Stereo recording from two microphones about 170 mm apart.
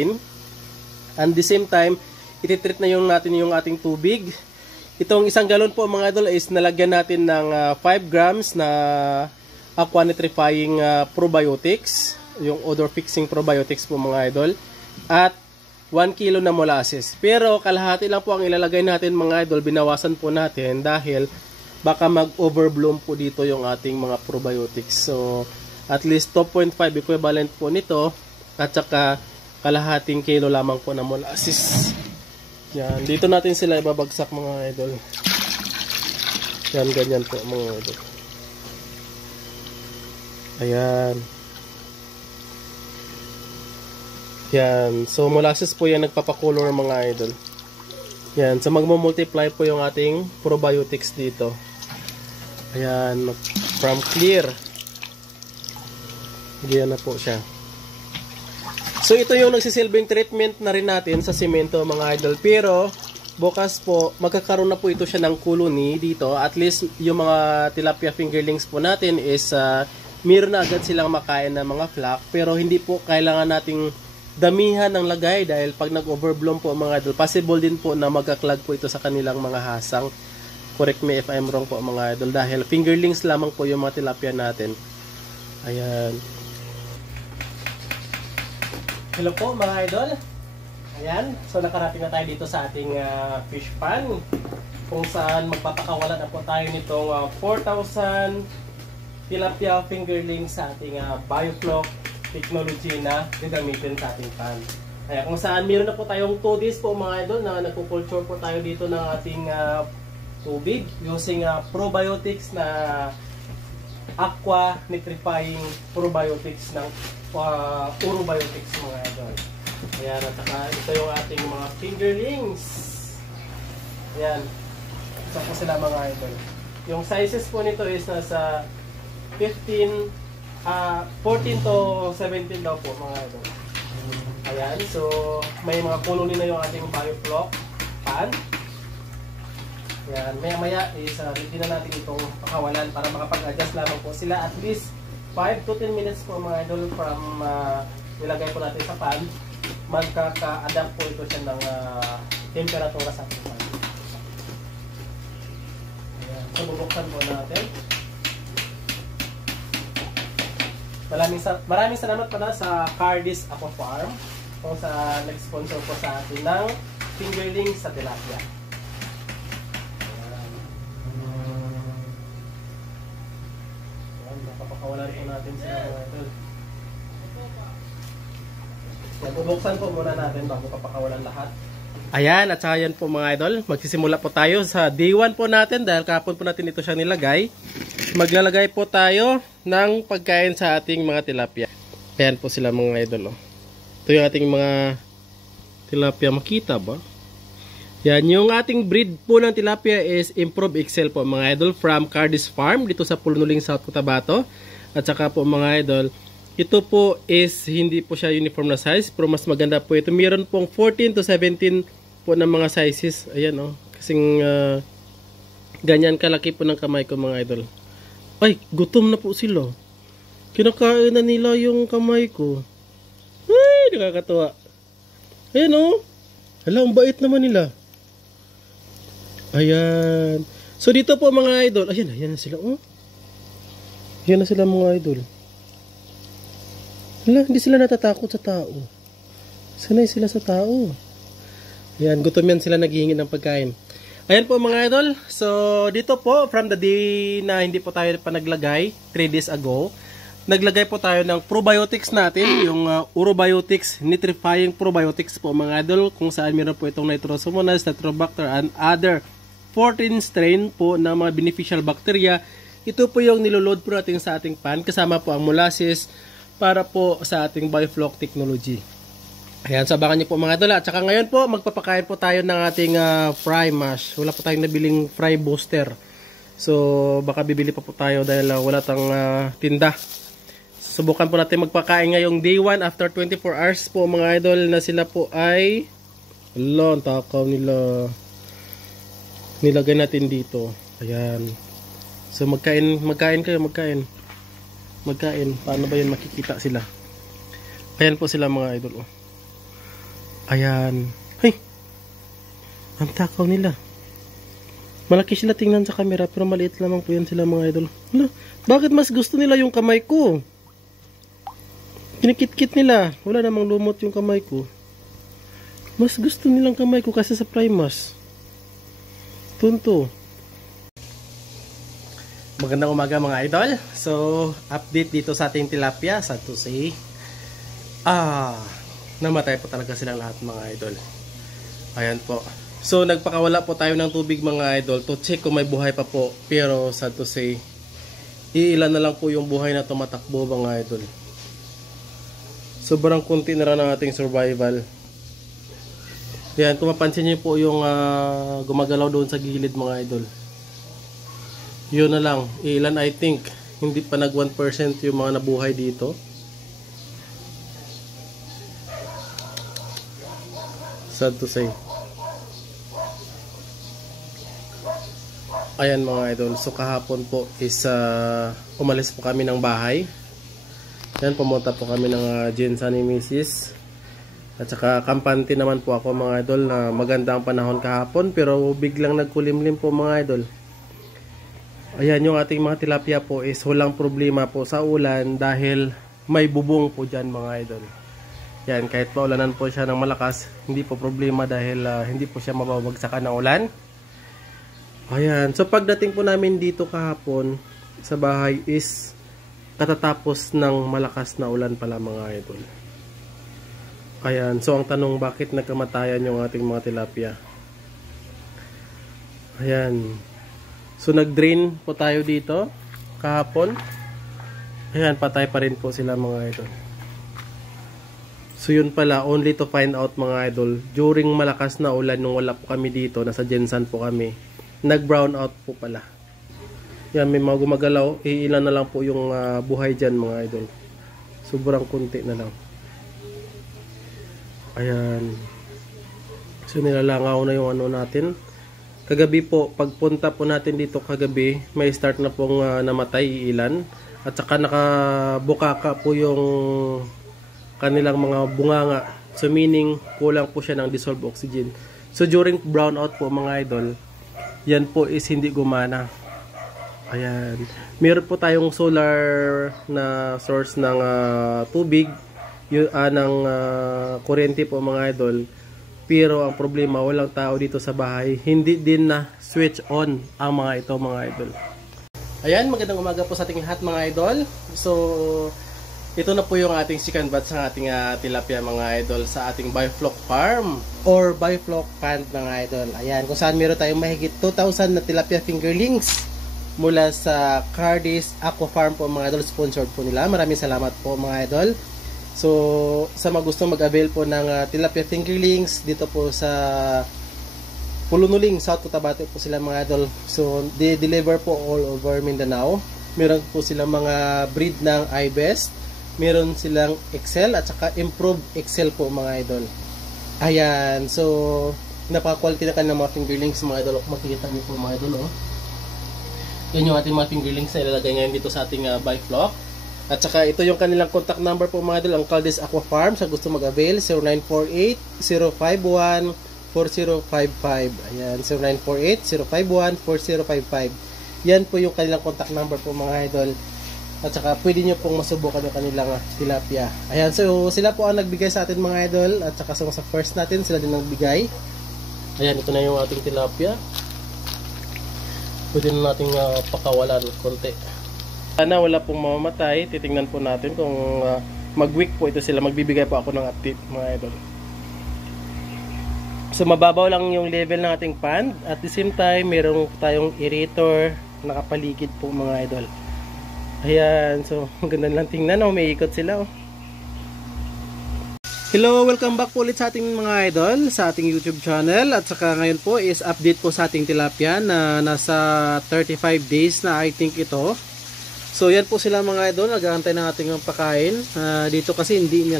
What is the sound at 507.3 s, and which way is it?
Speech, 15° right (ahead or behind).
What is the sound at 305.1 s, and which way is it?
Speech, 5° right (ahead or behind).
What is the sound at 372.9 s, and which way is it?
Speech, 5° right (ahead or behind).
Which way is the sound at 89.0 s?
80° right.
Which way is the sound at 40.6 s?
10° right (ahead or behind).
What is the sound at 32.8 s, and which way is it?
Speech, 15° right (ahead or behind).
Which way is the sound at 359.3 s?
15° right (ahead or behind).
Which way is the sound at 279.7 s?
10° right (ahead or behind).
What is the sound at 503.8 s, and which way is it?
Speech, 15° right (ahead or behind).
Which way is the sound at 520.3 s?
10° right (ahead or behind).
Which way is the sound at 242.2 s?
5° right (ahead or behind).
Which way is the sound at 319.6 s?
Centre (ahead or behind).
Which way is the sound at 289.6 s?
Centre (ahead or behind).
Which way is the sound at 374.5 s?
10° right (ahead or behind).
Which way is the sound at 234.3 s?
5° right (ahead or behind).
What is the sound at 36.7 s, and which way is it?
Speech, 5° right (ahead or behind).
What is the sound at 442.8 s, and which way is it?
Speech, 5° right (ahead or behind).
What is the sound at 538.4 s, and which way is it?
Speech, 20° right (ahead or behind).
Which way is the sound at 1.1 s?
15° right (ahead or behind).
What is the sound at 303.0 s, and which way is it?
Speech, 15° right (ahead or behind).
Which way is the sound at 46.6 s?
10° right (ahead or behind).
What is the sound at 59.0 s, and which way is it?
Speech, 20° right (ahead or behind).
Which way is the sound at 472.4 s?
5° right (ahead or behind).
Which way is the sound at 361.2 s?
15° right (ahead or behind).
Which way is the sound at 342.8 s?
10° right (ahead or behind).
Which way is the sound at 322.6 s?
5° right (ahead or behind).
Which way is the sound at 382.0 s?
10° right (ahead or behind).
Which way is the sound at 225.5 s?
5° right (ahead or behind).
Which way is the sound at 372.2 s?
Centre (ahead or behind).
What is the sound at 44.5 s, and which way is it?
Speech, 5° right (ahead or behind).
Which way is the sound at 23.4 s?
10° right (ahead or behind).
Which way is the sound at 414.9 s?
10° right (ahead or behind).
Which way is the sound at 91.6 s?
20° right (ahead or behind).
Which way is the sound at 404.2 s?
5° right (ahead or behind).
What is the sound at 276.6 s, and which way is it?
Speech, 20° right (ahead or behind).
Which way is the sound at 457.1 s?
5° right (ahead or behind).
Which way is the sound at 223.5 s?
5° right (ahead or behind).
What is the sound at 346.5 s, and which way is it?
Speech, 10° right (ahead or behind).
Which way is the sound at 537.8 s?
5° right (ahead or behind).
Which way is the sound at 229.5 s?
5° right (ahead or behind).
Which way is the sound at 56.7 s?
10° right (ahead or behind).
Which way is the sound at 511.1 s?
15° right (ahead or behind).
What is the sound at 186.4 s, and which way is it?
Speech, 10° right (ahead or behind).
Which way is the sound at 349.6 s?
Centre (ahead or behind).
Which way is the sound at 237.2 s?
5° right (ahead or behind).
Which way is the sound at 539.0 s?
50° right (ahead or behind).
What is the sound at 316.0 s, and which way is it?
Speech, 10° right (ahead or behind).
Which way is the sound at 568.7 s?
5° right (ahead or behind).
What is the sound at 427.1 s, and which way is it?
Speech, 10° right (ahead or behind).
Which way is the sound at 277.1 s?
5° right (ahead or behind).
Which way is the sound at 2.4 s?
5° right (ahead or behind).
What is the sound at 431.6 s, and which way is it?
Speech, 10° right (ahead or behind).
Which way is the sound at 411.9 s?
Centre (ahead or behind).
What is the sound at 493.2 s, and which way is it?
Speech, 10° right (ahead or behind).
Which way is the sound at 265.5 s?
5° right (ahead or behind).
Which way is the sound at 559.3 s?
5° right (ahead or behind).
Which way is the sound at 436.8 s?
10° right (ahead or behind).